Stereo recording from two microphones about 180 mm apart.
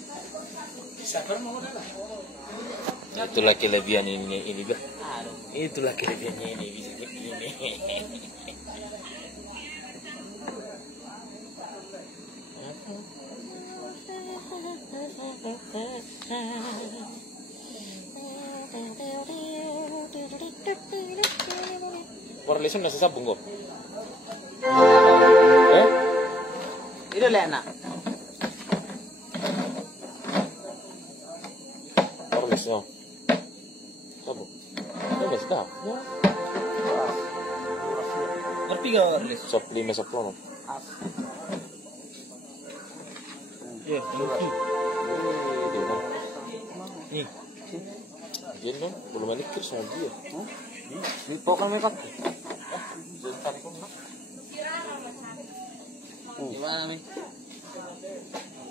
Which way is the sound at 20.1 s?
45° left (ahead or behind).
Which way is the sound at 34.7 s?
Centre (ahead or behind).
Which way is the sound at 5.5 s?
60° left (ahead or behind).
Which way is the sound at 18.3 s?
50° left (ahead or behind).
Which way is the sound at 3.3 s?
40° left (ahead or behind).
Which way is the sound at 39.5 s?
30° left (ahead or behind).